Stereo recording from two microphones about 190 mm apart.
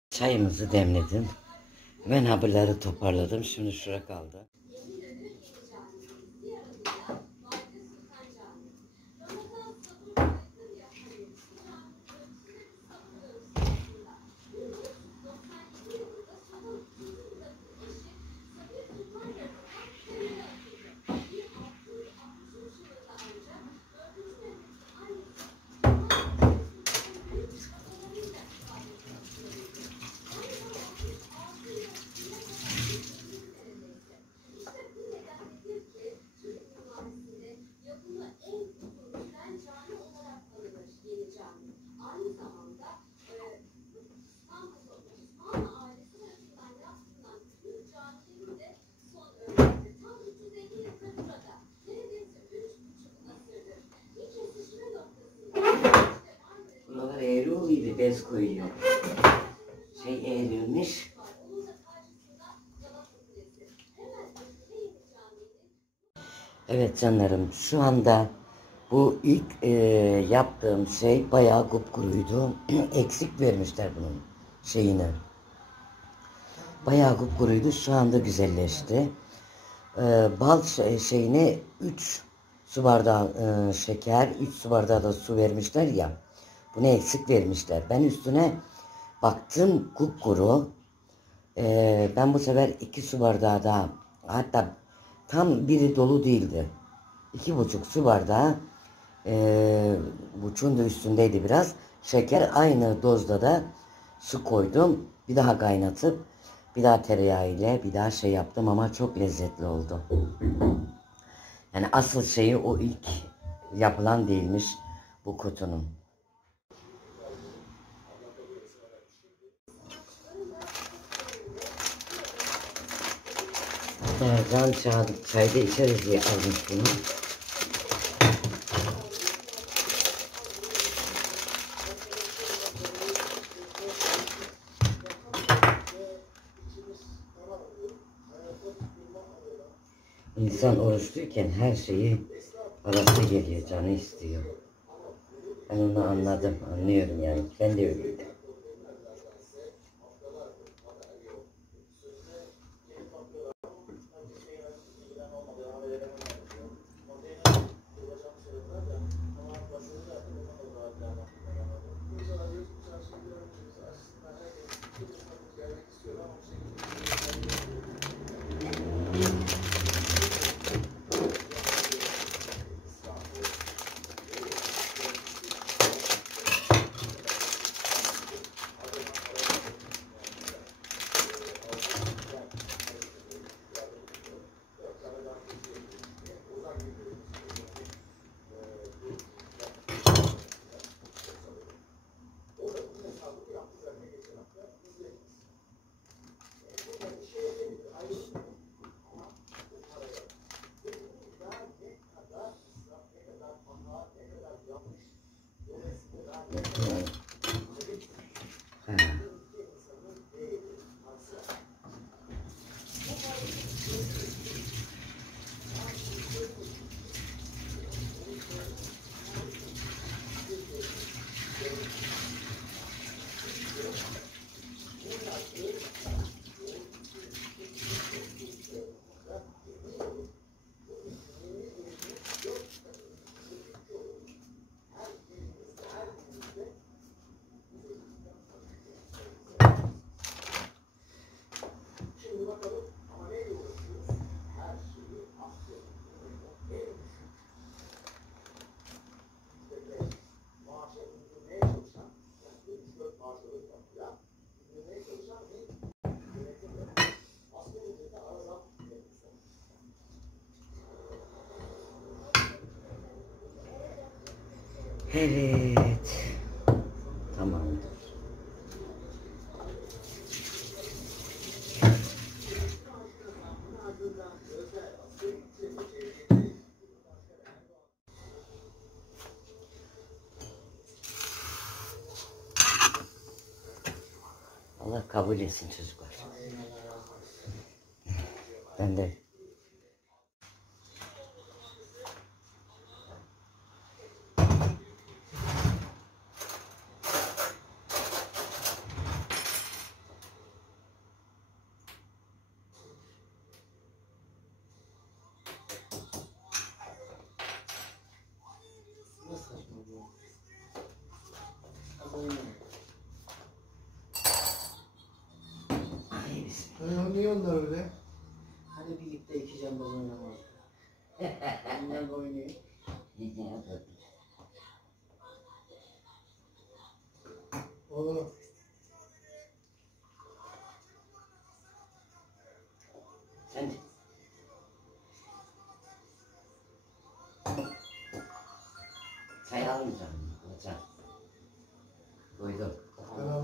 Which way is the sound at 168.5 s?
Centre (ahead or behind).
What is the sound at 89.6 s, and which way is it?
Speech, 20° left (ahead or behind).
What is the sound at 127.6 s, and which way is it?
Pigeon, 5° left (ahead or behind).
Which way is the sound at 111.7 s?
10° left (ahead or behind).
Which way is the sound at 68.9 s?
10° left (ahead or behind).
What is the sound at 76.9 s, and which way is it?
Speech, 20° left (ahead or behind).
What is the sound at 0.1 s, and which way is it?
Speech, centre (ahead or behind).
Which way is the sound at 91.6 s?
15° left (ahead or behind).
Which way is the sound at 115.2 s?
10° left (ahead or behind).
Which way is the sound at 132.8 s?
Centre (ahead or behind).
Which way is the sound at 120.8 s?
Centre (ahead or behind).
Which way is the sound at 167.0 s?
Centre (ahead or behind).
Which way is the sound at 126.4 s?
Centre (ahead or behind).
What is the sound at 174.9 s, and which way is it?
Crumpling, centre (ahead or behind).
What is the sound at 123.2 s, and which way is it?
Typewriter, centre (ahead or behind).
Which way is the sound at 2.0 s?
5° left (ahead or behind).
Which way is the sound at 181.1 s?
5° left (ahead or behind).